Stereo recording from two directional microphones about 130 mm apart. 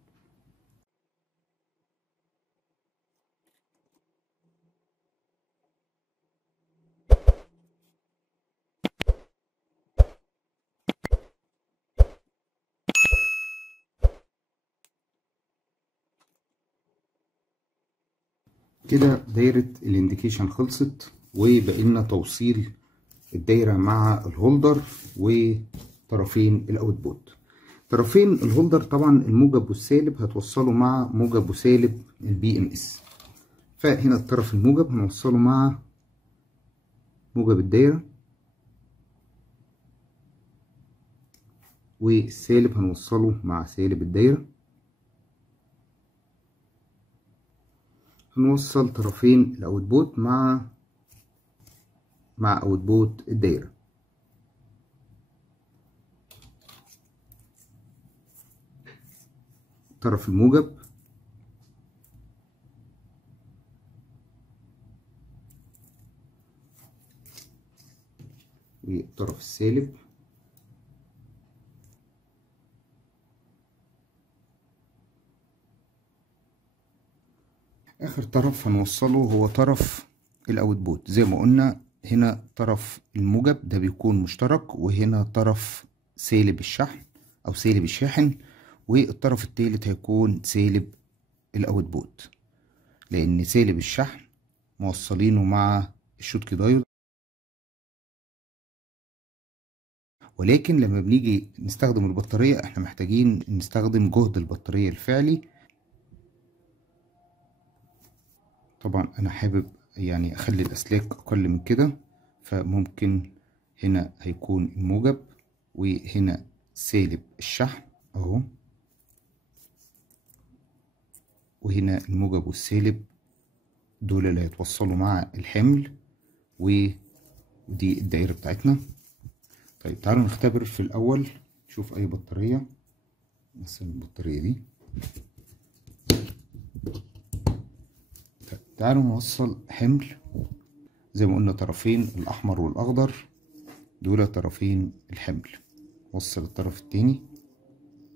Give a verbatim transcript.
كده دايرة الانديكيشن خلصت، وبقى لنا توصيل الدايرة مع الهولدر وطرفين الاوتبوت. طرفين الهولدر طبعا الموجب والسالب هتوصله مع موجب وسالب البي ام اس. فهنا الطرف الموجب هنوصله مع موجب الدايرة، والسالب هنوصله مع سالب الدايرة. هنوصل طرفين الاوتبوت مع مع اوتبوت الدايرة. الطرف الموجب والطرف السالب، اخر طرف هنوصله هو طرف الاوتبوت. زي ما قلنا هنا طرف الموجب ده بيكون مشترك، وهنا طرف سالب الشحن او سالب الشاحن، والطرف الثالث هيكون سالب الاوتبوت، لان سالب الشحن موصلينه مع الشوتكي دايود. ولكن لما بنيجي نستخدم البطارية احنا محتاجين نستخدم جهد البطارية الفعلي. طبعا انا حابب يعني اخلي الاسلاك اقل من كده، فممكن هنا هيكون الموجب وهنا سالب الشحن اهو، وهنا الموجب والسالب دول اللي هيتوصلوا مع الحمل، ودي الدائرة بتاعتنا. طيب تعالوا نختبر في الاول، نشوف اي بطارية، مثلا البطارية دي. تعالوا نوصل حمل زي ما قلنا، طرفين الاحمر والاخضر دول طرفين الحمل. وصل الطرف التاني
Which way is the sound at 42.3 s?
20° right (ahead or behind).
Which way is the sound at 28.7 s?
15° right (ahead or behind).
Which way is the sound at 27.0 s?
15° right (ahead or behind).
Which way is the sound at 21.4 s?
35° right (ahead or behind).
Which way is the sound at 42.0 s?
20° right (ahead or behind).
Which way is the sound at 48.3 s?
15° right (ahead or behind).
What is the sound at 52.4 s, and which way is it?
Speech, 15° right (ahead or behind).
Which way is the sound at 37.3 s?
10° right (ahead or behind).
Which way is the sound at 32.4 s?
25° right (ahead or behind).